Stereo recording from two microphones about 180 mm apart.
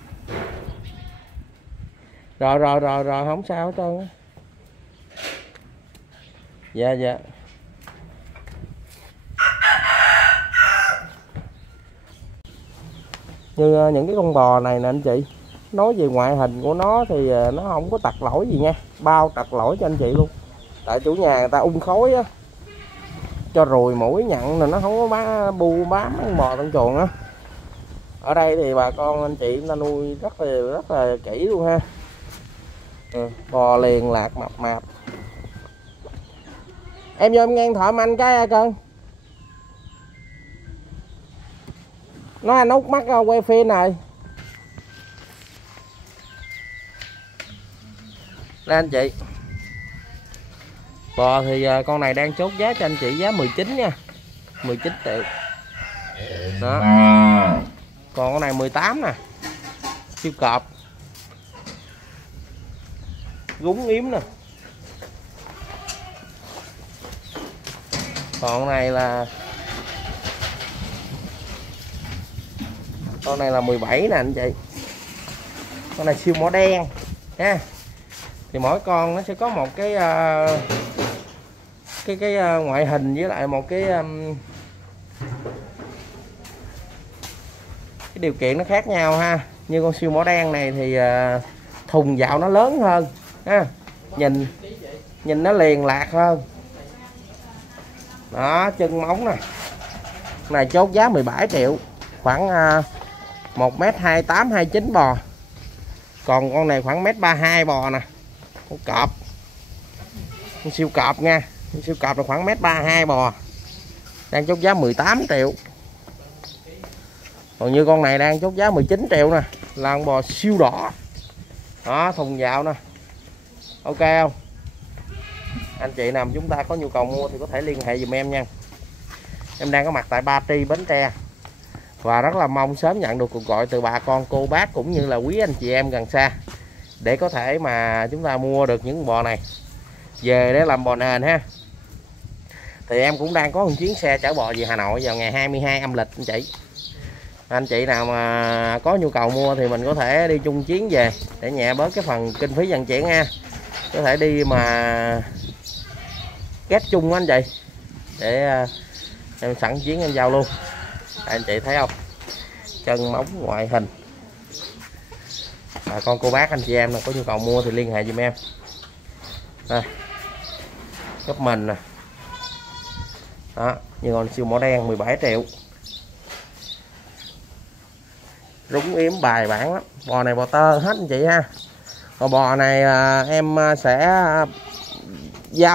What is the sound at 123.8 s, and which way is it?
Speech, centre (ahead or behind).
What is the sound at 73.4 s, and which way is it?
Speech, 10° right (ahead or behind).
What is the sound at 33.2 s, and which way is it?
Speech, 15° left (ahead or behind).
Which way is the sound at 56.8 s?
50° right (ahead or behind).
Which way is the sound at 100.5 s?
5° right (ahead or behind).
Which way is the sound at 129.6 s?
5° right (ahead or behind).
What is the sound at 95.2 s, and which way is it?
Speech, 5° right (ahead or behind).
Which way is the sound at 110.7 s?
5° right (ahead or behind).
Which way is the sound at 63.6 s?
5° right (ahead or behind).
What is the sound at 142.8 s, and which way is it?
Speech, 10° right (ahead or behind).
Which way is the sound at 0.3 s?
70° right (ahead or behind).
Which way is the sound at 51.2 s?
5° right (ahead or behind).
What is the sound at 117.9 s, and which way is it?
Speech, 10° right (ahead or behind).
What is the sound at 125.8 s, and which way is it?
Speech, 5° right (ahead or behind).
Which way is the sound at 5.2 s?
70° right (ahead or behind).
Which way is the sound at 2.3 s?
5° left (ahead or behind).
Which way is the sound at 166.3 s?
10° right (ahead or behind).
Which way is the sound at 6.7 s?
5° left (ahead or behind).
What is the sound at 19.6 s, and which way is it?
Speech, 10° left (ahead or behind).